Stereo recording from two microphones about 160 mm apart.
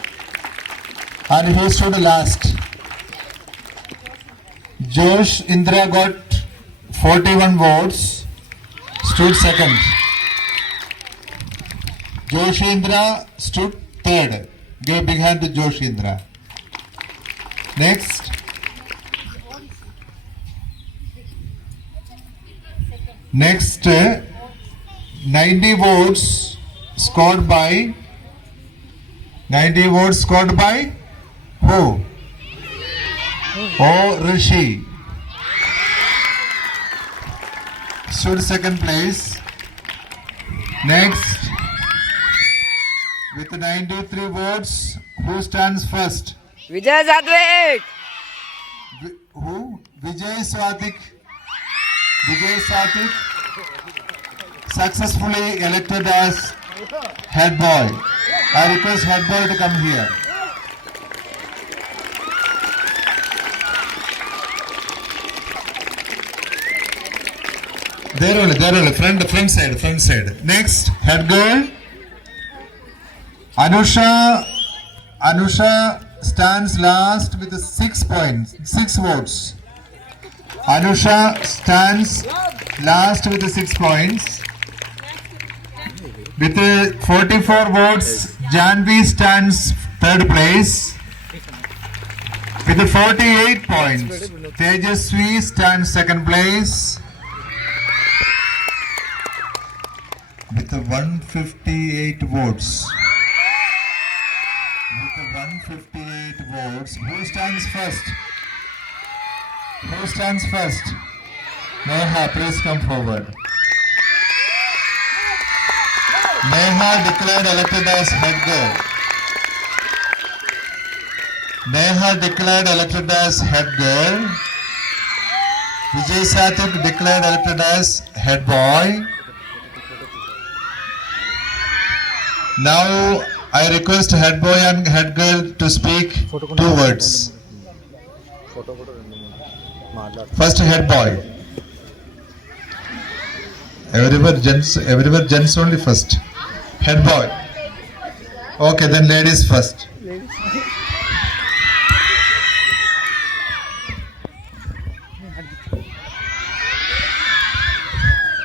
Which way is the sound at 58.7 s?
50° right (ahead or behind).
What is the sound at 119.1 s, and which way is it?
Applause, 65° right (ahead or behind).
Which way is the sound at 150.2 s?
60° right (ahead or behind).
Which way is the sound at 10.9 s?
65° right (ahead or behind).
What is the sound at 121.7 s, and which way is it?
Music, 20° right (ahead or behind).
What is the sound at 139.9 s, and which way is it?
A man's voice, 30° right (ahead or behind).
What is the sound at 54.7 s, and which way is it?
Speech, 25° right (ahead or behind).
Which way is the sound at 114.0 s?
55° right (ahead or behind).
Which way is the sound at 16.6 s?
50° right (ahead or behind).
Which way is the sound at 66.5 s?
90° right.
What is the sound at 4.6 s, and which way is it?
A man's voice, 30° right (ahead or behind).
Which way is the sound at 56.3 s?
50° right (ahead or behind).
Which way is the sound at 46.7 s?
5° right (ahead or behind).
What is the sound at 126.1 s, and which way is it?
Music, 20° right (ahead or behind).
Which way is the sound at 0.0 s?
90° right.